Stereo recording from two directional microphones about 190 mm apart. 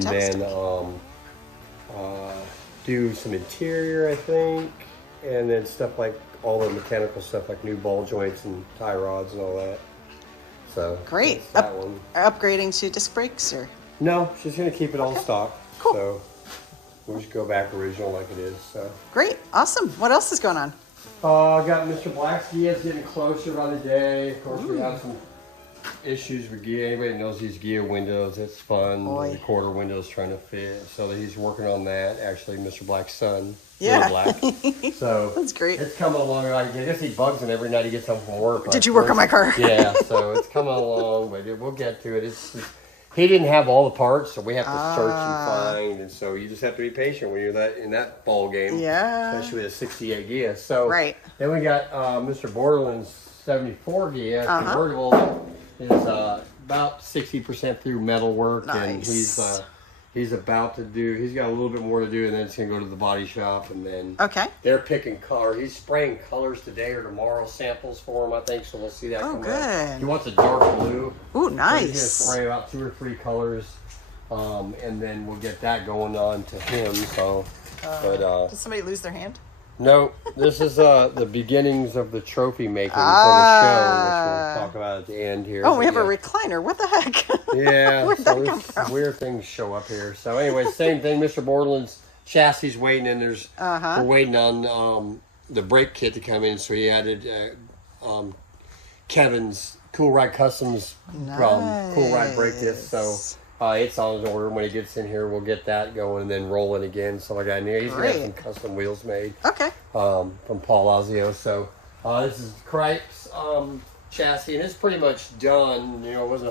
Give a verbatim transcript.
Fantastic. And then um, uh, do some interior, I think, and then stuff like all the mechanical stuff like new ball joints and tie rods and all that. So great. That Up, one. Upgrading to disc brakes, or? No, she's going to keep it all okay. stock. Cool. So we'll just go back original like it is. So great. Awesome. What else is going on? Uh, I got Mister Black's Gia's getting closer by the day. Of course, Ooh. we have some issues with Gia. Anybody knows these Gia windows. It's fun. Boy. The quarter windows trying to fit. So he's working on that. Actually, Mister Black's son. Yeah. Black. So that's great. It's coming along. I guess he bugs him every night he gets home from work. Did like, you work on my car? Yeah. So it's coming along, but it, we'll get to it. It's, it's he didn't have all the parts, so we have to uh, search and find, and so you just have to be patient when you're that in that ball game. Yeah. Especially with a sixty-eight Gia. So right. Then we got uh, Mister Borderland's seventy-four Gia uh-huh. convertible. Is uh, about sixty percent through metal work, nice. and he's uh, he's about to do. He's got a little bit more to do, and then it's gonna go to the body shop, and then okay. They're picking color. He's spraying colors today or tomorrow, samples for him, I think. So we'll see that. Oh, come good. Out. He wants a dark blue. Ooh, nice. So he's gonna spray about two or three colors, um, and then we'll get that going on to him. So, uh, but uh, did somebody lose their hand? No, this is uh, the beginnings of the trophy making ah. for the show, which we'll talk about at the end here. Oh, we have yeah. a recliner. What the heck? Yeah, Where'd so that come from? Weird things show up here. So anyway, same thing. Mister Borderland's chassis waiting, and there's uh-huh. we're waiting on um, the brake kit to come in. So he added uh, um, Kevin's Cool Ride Customs nice. from Cool Ride brake disc. So. Uh, it's on his order. When he gets in here, we'll get that going and then rolling again. So like I knew he's gonna have some custom wheels made. Okay. Um, from Paul Lazio. So uh, this is Cripes um, chassis, and it's pretty much done. You know, it wasn't a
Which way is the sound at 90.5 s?
Centre (ahead or behind).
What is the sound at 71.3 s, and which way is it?
Speech, 15° left (ahead or behind).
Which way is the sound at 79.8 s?
35° left (ahead or behind).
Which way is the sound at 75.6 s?
10° left (ahead or behind).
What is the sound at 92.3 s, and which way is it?
Speech, 45° right (ahead or behind).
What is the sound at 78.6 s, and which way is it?
Speech, 10° left (ahead or behind).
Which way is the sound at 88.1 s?
15° left (ahead or behind).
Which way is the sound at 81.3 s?
25° left (ahead or behind).